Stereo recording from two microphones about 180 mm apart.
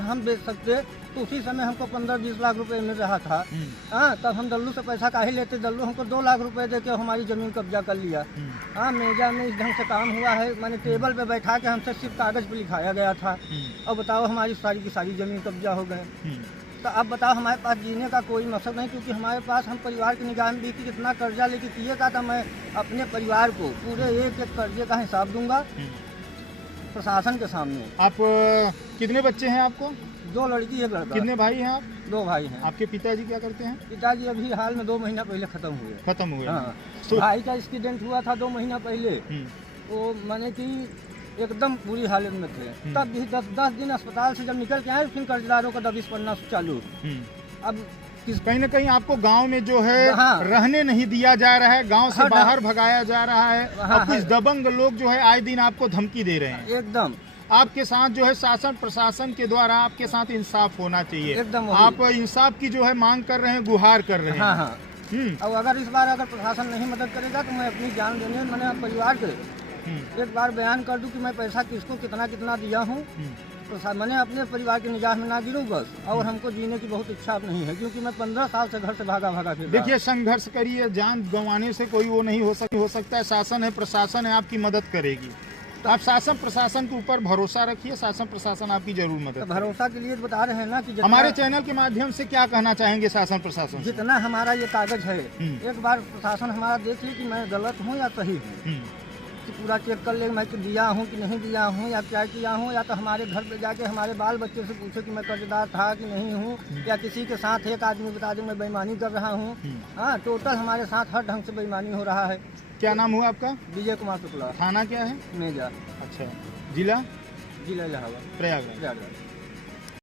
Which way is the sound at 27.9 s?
50° right (ahead or behind).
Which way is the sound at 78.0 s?
20° right (ahead or behind).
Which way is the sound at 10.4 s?
20° right (ahead or behind).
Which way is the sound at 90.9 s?
45° right (ahead or behind).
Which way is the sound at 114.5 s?
50° right (ahead or behind).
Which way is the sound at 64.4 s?
20° right (ahead or behind).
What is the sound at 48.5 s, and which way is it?
Speech, 55° right (ahead or behind).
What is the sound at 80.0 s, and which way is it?
Speech, 55° right (ahead or behind).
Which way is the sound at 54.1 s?
55° right (ahead or behind).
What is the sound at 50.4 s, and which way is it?
Speech, 55° right (ahead or behind).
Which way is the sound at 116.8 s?
50° right (ahead or behind).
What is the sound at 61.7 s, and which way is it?
Speech, 50° right (ahead or behind).